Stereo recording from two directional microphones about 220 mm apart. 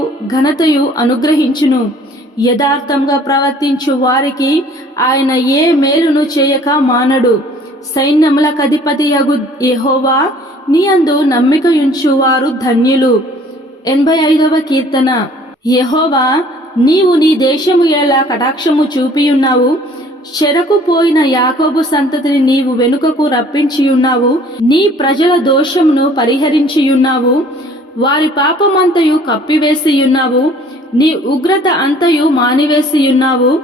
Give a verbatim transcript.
ఘనతయు అనుగ్రహించును. యథార్థంగా ప్రవర్తించు వారికి ఆయన ఏ మేలును చేయక మానడు. సైన్యములకు అధిపతియగు యెహోవా నీ యందు నమ్మికయుంచు వారు ధన్యులు. ఎనభై ఐదవ కీర్తన. యెహోవా నీవు నీ దేశము ఎడల కటాక్షము చూపియున్నావు. చెరకు పోయిన యాకోబు సంతతిని నీవు వెనుకకు రప్పించియున్నావు. నీ ప్రజల దోషమును పరిహరించియున్నావు. వారి పాపమంతయు కప్పివేసియున్నావు. నీ ఉగ్రత అంతయు మానివేసియున్నావు.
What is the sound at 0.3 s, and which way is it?
A woman's voice, 15° left (ahead or behind).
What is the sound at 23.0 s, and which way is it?
A woman's voice, 20° left (ahead or behind).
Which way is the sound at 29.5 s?
20° left (ahead or behind).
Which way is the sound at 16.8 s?
20° left (ahead or behind).